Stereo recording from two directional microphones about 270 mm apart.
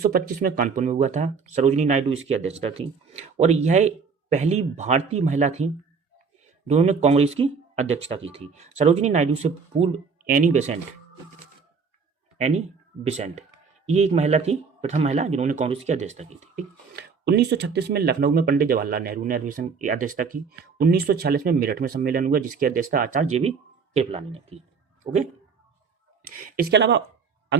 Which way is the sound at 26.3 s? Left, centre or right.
Right.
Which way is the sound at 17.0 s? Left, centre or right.
Right.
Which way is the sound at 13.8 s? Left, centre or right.
Right.